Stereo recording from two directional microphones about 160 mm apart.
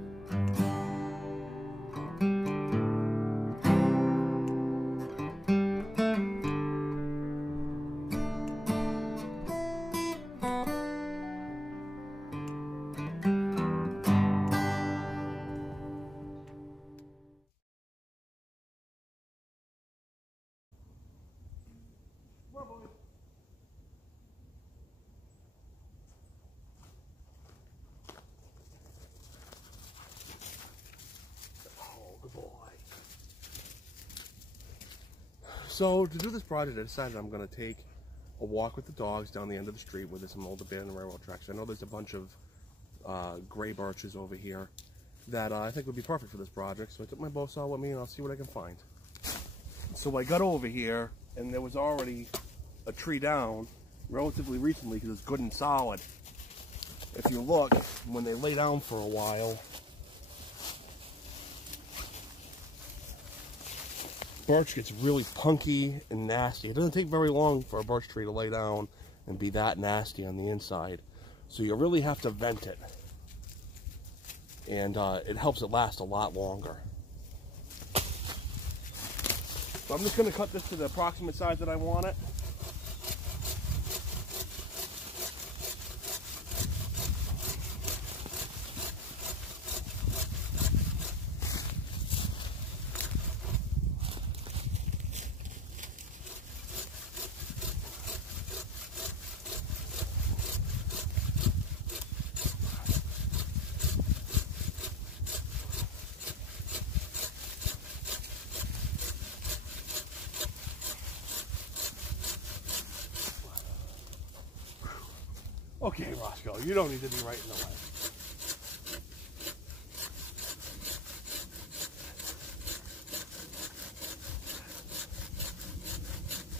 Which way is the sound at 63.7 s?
45° left (ahead or behind).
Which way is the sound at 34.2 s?
30° left (ahead or behind).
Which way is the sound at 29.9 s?
45° left (ahead or behind).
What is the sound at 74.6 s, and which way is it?
Speech, 30° left (ahead or behind).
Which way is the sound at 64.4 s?
55° left (ahead or behind).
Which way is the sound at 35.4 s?
25° left (ahead or behind).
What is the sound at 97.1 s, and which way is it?
Sawing, 5° right (ahead or behind).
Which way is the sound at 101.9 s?
Centre (ahead or behind).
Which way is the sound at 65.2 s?
25° left (ahead or behind).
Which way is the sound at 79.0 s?
15° left (ahead or behind).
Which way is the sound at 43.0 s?
20° left (ahead or behind).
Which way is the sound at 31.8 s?
20° left (ahead or behind).